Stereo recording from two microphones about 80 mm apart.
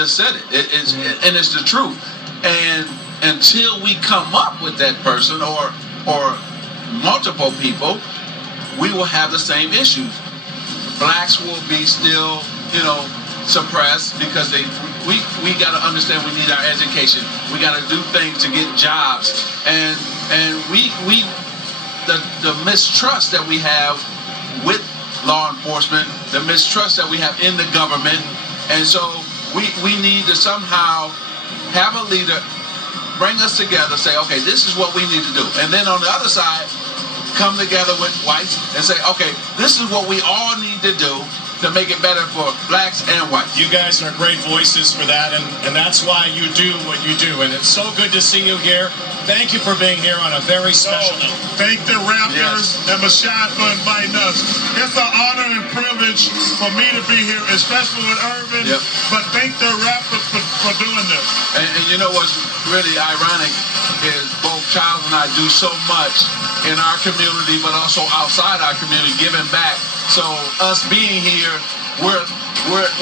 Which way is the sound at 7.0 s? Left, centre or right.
Centre.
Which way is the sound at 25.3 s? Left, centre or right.
Centre.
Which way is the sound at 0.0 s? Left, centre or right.
Centre.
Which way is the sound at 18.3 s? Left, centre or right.
Centre.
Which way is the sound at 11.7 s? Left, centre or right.
Centre.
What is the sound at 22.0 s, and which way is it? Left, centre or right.
Speech, centre.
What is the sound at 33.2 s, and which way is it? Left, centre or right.
Speech, centre.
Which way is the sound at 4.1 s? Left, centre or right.
Centre.